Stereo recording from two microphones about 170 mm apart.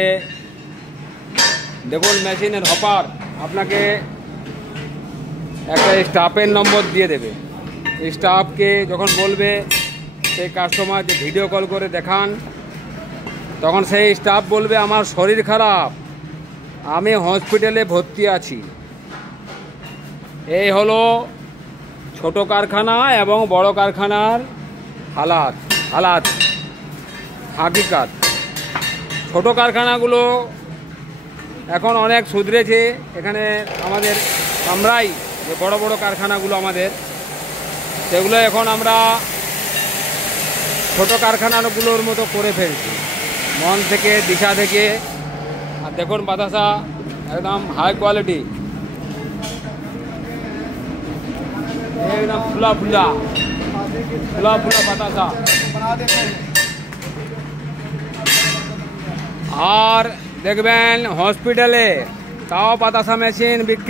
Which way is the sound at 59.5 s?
10° right (ahead or behind).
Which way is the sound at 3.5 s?
15° right (ahead or behind).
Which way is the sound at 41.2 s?
10° right (ahead or behind).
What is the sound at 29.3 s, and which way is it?
Speech, 20° right (ahead or behind).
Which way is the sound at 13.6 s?
20° right (ahead or behind).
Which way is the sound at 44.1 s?
10° right (ahead or behind).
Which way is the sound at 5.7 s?
10° right (ahead or behind).